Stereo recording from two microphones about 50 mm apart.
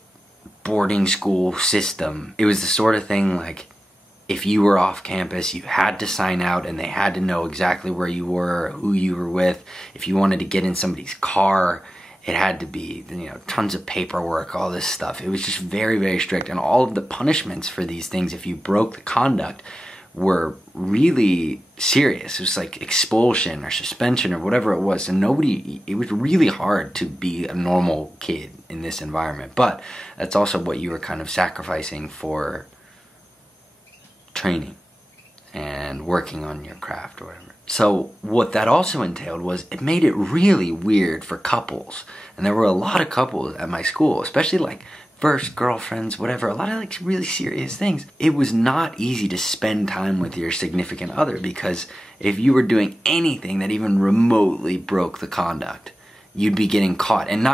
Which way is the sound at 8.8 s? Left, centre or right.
Left.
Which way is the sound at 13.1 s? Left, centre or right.
Centre.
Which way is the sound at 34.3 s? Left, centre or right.
Centre.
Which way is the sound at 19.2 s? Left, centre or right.
Centre.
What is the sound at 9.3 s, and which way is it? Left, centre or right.
Speech, centre.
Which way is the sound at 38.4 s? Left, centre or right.
Centre.